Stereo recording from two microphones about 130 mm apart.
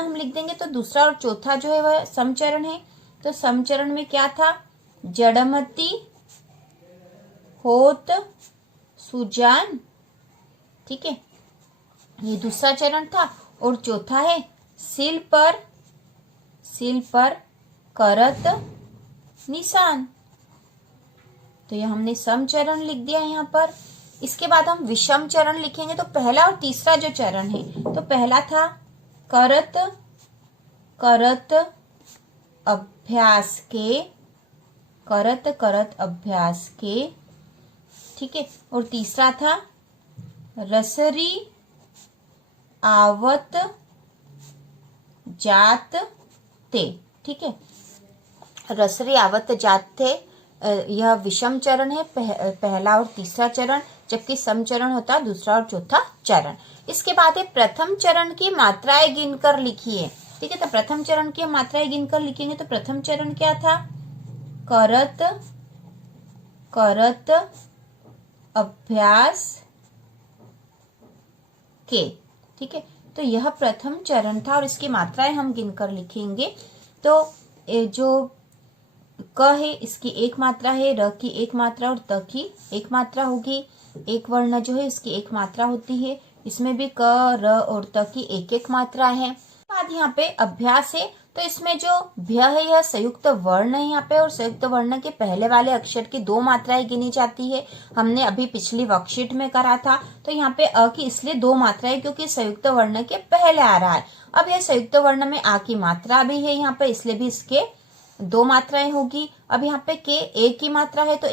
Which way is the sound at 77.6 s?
40° right (ahead or behind).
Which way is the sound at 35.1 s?
40° right (ahead or behind).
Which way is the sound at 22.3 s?
40° right (ahead or behind).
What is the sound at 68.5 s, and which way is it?
Speech, 45° right (ahead or behind).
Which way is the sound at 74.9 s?
25° right (ahead or behind).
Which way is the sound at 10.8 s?
40° right (ahead or behind).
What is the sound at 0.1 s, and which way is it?
A woman's voice, 35° right (ahead or behind).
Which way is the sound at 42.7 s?
40° right (ahead or behind).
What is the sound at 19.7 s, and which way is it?
A woman's voice, 40° right (ahead or behind).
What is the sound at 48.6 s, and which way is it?
A woman's voice, 20° right (ahead or behind).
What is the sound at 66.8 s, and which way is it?
Speech, 45° right (ahead or behind).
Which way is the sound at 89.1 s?
35° right (ahead or behind).